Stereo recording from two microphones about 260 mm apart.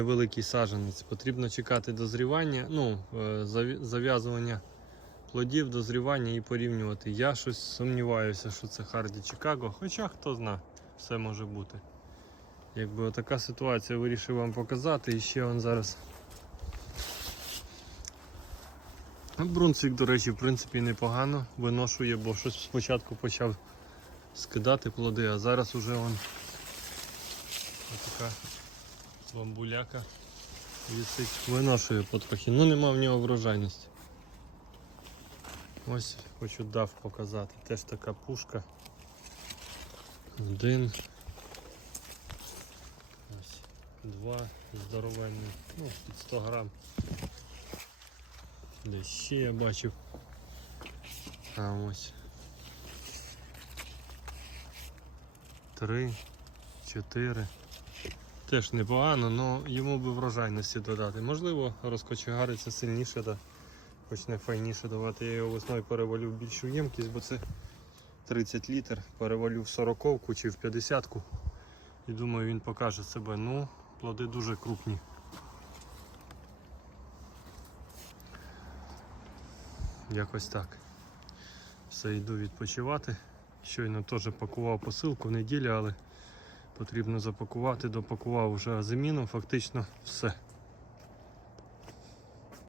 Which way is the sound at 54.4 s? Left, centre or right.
Right.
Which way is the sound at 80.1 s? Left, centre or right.
Centre.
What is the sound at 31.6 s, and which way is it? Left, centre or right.
A man's voice, centre.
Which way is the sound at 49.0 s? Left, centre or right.
Right.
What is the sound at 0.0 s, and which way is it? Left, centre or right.
Speech, centre.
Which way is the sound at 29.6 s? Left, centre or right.
Centre.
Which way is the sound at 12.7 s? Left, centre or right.
Centre.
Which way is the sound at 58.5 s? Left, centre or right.
Centre.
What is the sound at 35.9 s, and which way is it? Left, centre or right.
Speech, centre.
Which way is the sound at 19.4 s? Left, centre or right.
Centre.